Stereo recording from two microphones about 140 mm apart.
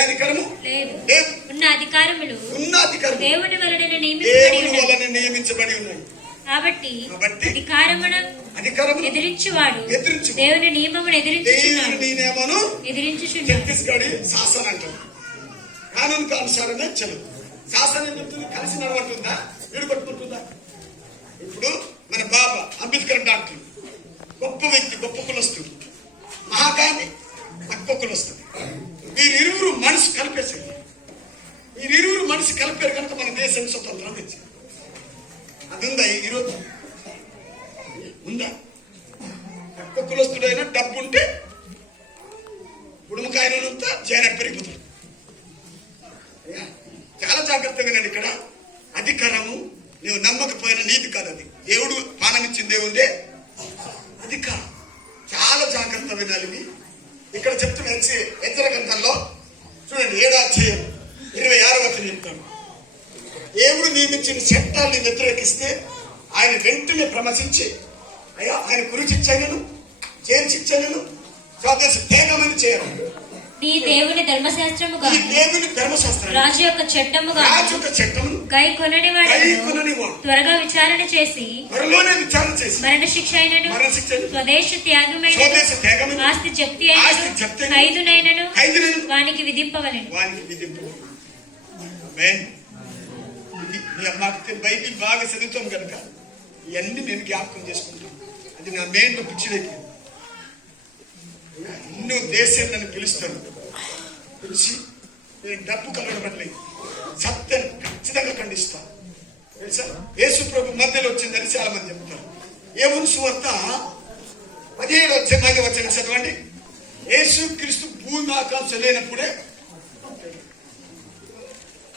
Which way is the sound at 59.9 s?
Centre (ahead or behind).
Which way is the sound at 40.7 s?
Centre (ahead or behind).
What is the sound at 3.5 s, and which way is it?
Speech, 15° left (ahead or behind).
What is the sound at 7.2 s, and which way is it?
A man's voice, 5° right (ahead or behind).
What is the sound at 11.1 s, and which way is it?
A woman's voice, centre (ahead or behind).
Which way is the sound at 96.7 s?
5° right (ahead or behind).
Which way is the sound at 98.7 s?
5° right (ahead or behind).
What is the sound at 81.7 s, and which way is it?
A woman's voice, 10° right (ahead or behind).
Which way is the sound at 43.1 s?
5° right (ahead or behind).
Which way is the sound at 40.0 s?
5° left (ahead or behind).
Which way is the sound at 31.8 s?
5° right (ahead or behind).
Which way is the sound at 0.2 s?
20° right (ahead or behind).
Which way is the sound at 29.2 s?
Centre (ahead or behind).